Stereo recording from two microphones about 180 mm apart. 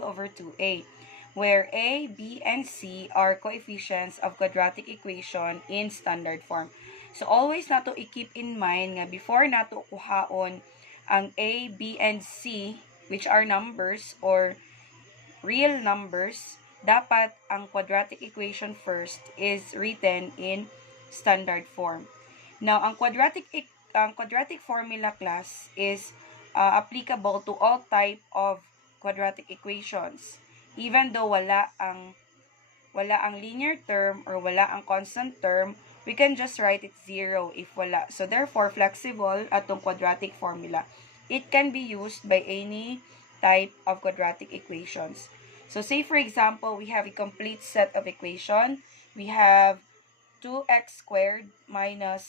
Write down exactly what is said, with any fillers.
over two a, where a, b, and c are coefficients of quadratic equation in standard form. So, always nato i-keep in mind nga before nato kuhaon ang a, b, and c, which are numbers or real numbers, dapat ang quadratic equation first is written in standard form. Now, ang quadratic ang quadratic formula class is uh, applicable to all type of quadratic equations. Even though wala ang wala ang linear term or wala ang constant term, we can just write it zero if wala. So, therefore, flexible atong quadratic formula. It can be used by any type of quadratic equations. So, say for example, we have a complete set of equation. We have two x squared minus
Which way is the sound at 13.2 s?
30° left (ahead or behind).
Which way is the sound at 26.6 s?
40° left (ahead or behind).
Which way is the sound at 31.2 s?
40° left (ahead or behind).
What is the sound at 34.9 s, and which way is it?
A woman's voice, 40° left (ahead or behind).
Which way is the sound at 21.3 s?
40° left (ahead or behind).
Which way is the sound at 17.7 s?
35° left (ahead or behind).